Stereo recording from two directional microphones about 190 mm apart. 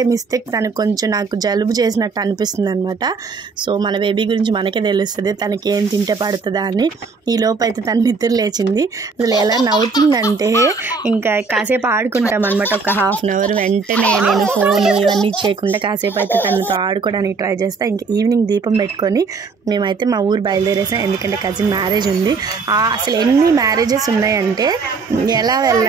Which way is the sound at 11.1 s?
10° right (ahead or behind).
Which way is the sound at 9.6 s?
20° left (ahead or behind).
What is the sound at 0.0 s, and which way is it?
Speech, 20° right (ahead or behind).